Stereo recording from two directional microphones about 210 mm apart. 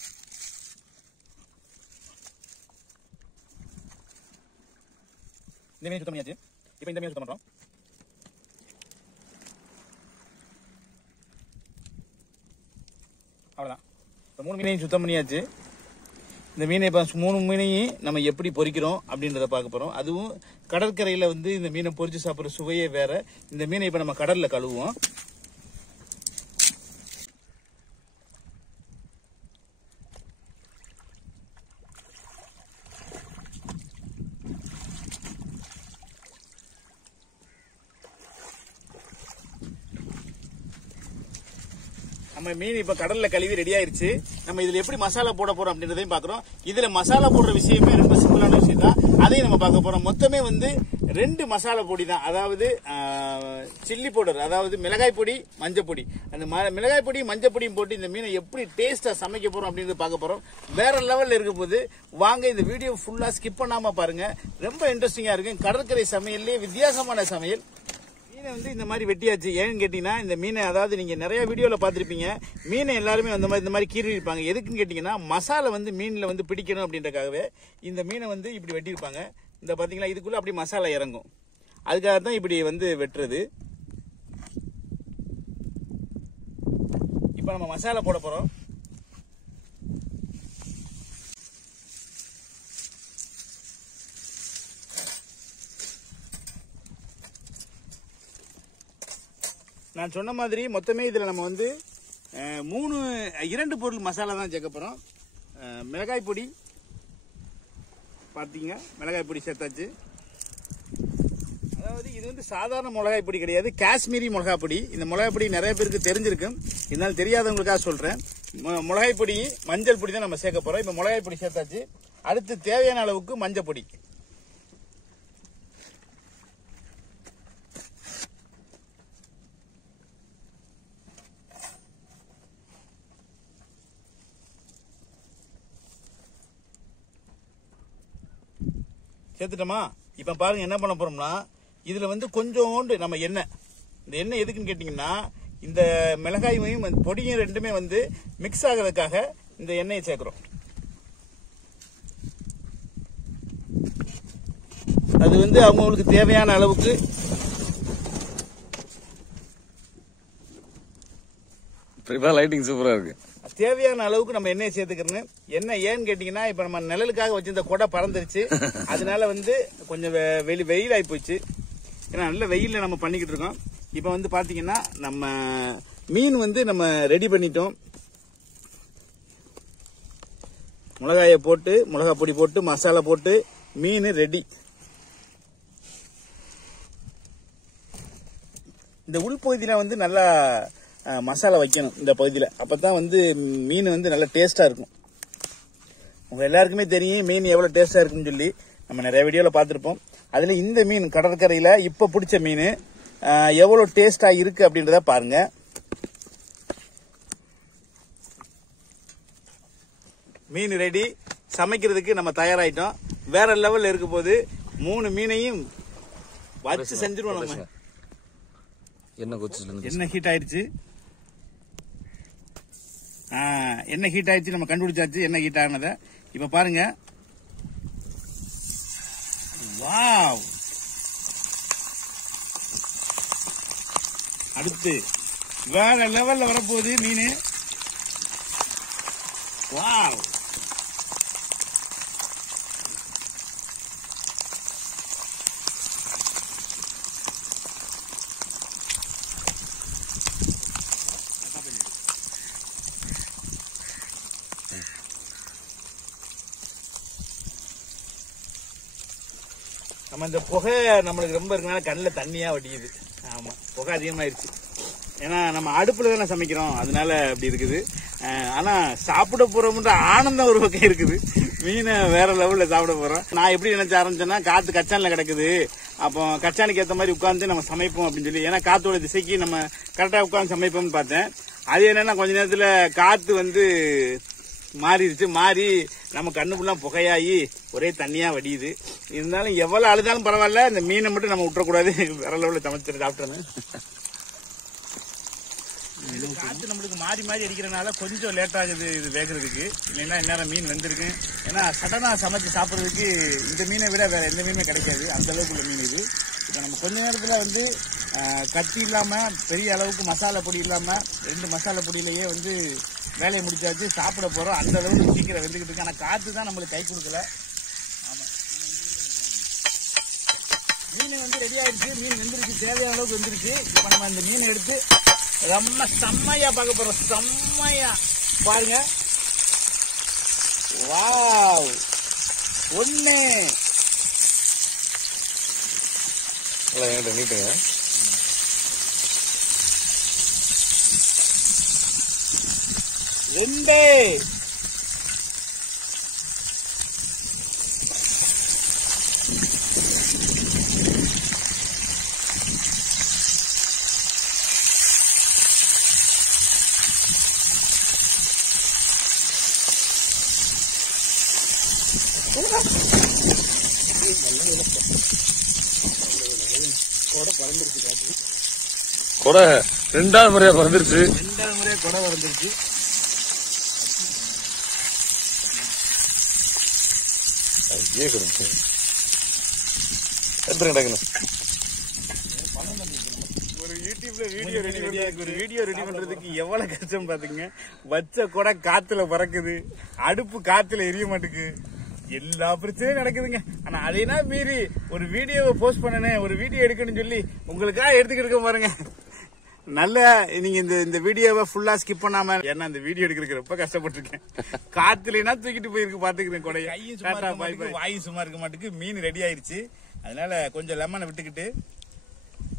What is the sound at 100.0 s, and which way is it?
Speech, centre (ahead or behind).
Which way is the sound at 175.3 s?
15° left (ahead or behind).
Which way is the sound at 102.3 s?
5° left (ahead or behind).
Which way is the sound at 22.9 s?
5° right (ahead or behind).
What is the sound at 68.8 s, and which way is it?
A man's voice, 5° left (ahead or behind).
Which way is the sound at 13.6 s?
Centre (ahead or behind).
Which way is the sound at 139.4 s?
Centre (ahead or behind).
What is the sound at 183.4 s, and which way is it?
Speech, 20° left (ahead or behind).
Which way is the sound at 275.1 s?
5° right (ahead or behind).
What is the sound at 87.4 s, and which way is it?
A man's voice, 10° right (ahead or behind).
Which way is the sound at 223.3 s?
40° left (ahead or behind).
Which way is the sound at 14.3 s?
Centre (ahead or behind).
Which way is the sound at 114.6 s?
5° left (ahead or behind).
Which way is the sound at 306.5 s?
15° right (ahead or behind).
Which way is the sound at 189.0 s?
15° left (ahead or behind).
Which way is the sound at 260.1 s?
5° right (ahead or behind).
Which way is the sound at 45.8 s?
Centre (ahead or behind).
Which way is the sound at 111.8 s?
Centre (ahead or behind).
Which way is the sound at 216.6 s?
Centre (ahead or behind).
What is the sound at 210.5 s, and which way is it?
Speech, centre (ahead or behind).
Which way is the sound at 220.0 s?
45° left (ahead or behind).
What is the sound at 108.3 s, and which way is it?
Speech, 10° left (ahead or behind).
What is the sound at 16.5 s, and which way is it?
Speech, centre (ahead or behind).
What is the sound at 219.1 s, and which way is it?
Speech, centre (ahead or behind).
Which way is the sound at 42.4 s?
Centre (ahead or behind).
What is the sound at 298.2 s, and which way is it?
Speech, 10° right (ahead or behind).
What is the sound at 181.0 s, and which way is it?
Speech, 20° left (ahead or behind).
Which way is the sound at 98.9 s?
15° right (ahead or behind).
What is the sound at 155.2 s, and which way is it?
A man's voice, 5° left (ahead or behind).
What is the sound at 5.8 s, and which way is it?
Speech, centre (ahead or behind).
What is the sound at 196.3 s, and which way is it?
A man's voice, 15° left (ahead or behind).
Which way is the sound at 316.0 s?
15° right (ahead or behind).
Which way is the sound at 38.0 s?
10° right (ahead or behind).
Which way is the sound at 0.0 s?
50° right (ahead or behind).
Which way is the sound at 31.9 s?
10° right (ahead or behind).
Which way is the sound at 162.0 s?
Centre (ahead or behind).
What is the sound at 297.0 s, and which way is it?
Speech, 10° right (ahead or behind).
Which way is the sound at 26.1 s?
55° right (ahead or behind).